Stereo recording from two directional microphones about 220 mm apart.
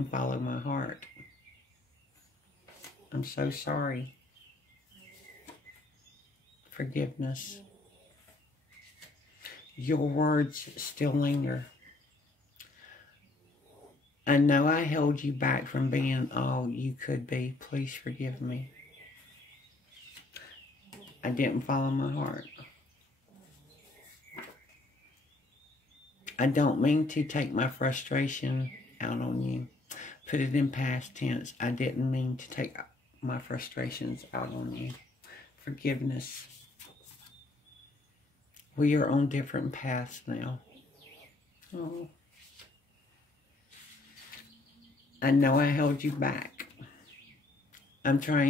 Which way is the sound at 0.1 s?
35° left (ahead or behind).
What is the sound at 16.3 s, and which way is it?
Speech, 35° left (ahead or behind).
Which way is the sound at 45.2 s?
40° left (ahead or behind).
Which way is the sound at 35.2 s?
45° left (ahead or behind).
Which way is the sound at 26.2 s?
35° left (ahead or behind).